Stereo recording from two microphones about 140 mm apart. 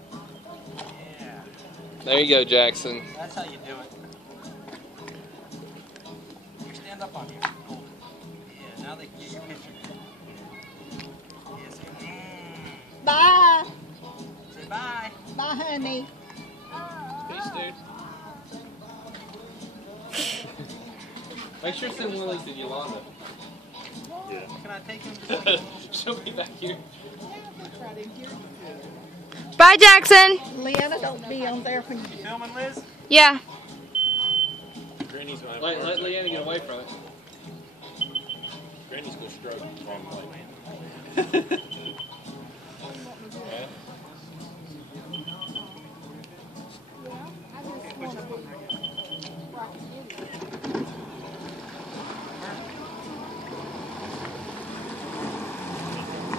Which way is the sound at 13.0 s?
70° left (ahead or behind).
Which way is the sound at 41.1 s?
65° left (ahead or behind).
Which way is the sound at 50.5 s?
5° left (ahead or behind).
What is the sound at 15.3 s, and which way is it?
A woman's voice, 75° left (ahead or behind).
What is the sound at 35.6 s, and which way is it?
A man's voice, 50° left (ahead or behind).